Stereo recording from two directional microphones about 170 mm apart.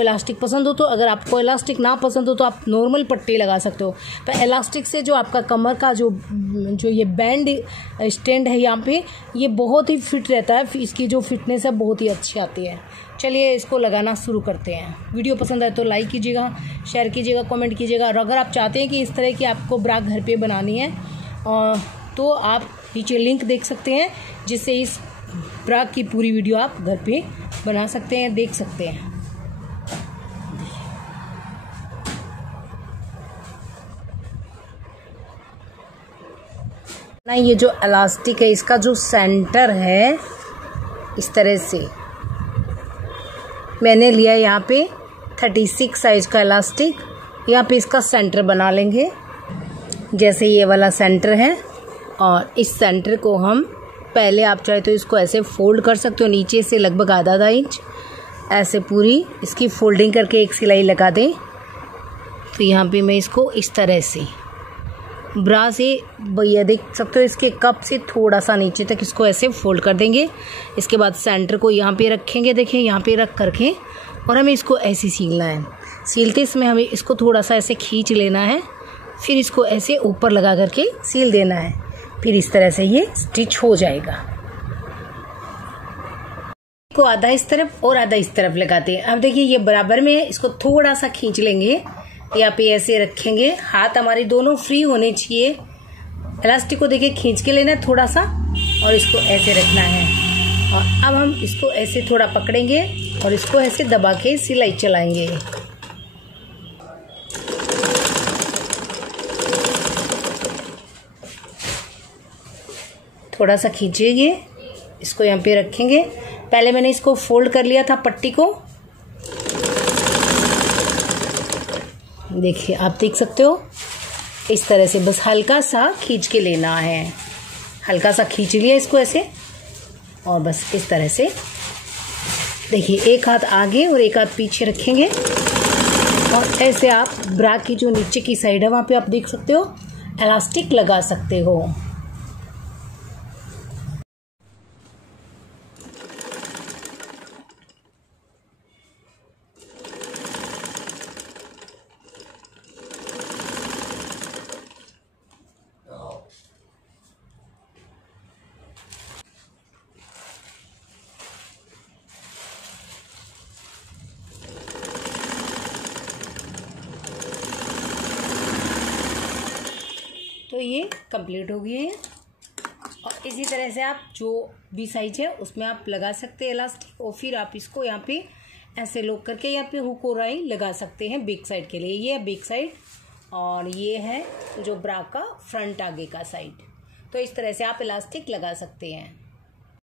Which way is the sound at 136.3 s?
45° left (ahead or behind).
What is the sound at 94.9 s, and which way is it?
Speech, 45° left (ahead or behind).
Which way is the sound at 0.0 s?
35° left (ahead or behind).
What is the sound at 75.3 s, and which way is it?
Speech, 20° right (ahead or behind).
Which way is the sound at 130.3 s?
45° left (ahead or behind).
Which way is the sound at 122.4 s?
45° left (ahead or behind).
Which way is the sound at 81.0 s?
15° right (ahead or behind).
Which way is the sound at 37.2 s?
20° right (ahead or behind).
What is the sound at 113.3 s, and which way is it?
Speech, 50° left (ahead or behind).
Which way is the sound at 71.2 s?
35° right (ahead or behind).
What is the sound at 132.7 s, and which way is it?
Speech, 40° left (ahead or behind).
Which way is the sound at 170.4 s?
40° left (ahead or behind).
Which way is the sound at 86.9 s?
40° left (ahead or behind).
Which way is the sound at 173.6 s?
45° left (ahead or behind).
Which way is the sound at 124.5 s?
35° left (ahead or behind).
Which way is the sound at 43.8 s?
15° right (ahead or behind).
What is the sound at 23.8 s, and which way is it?
A woman's voice, 35° left (ahead or behind).